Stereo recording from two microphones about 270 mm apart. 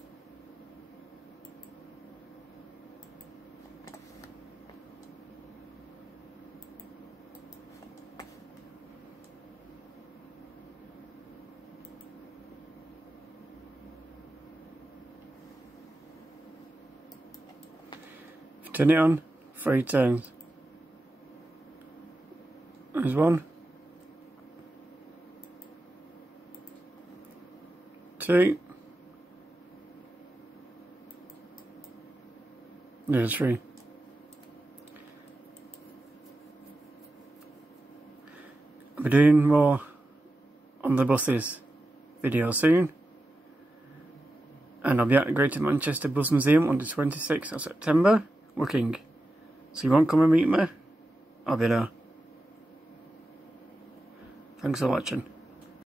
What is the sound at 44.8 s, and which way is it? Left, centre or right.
Speech, centre.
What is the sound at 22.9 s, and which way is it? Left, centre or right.
Speech, centre.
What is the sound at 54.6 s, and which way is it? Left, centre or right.
Speech, centre.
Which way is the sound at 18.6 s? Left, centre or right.
Centre.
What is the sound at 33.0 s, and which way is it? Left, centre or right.
Speech, centre.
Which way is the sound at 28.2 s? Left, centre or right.
Centre.